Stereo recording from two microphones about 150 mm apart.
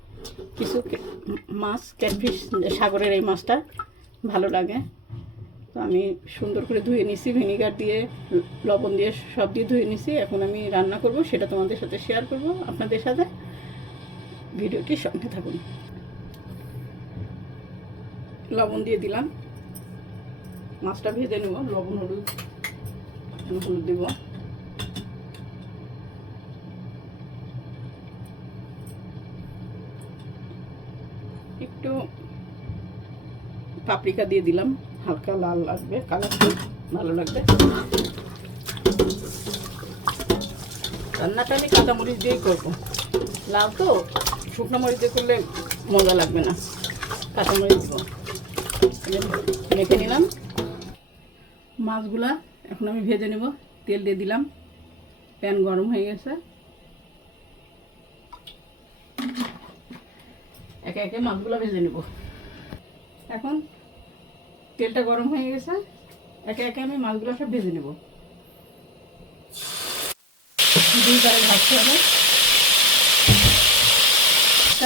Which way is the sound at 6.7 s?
50° right (ahead or behind).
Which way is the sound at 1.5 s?
55° right (ahead or behind).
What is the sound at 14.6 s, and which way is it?
Speech, 55° right (ahead or behind).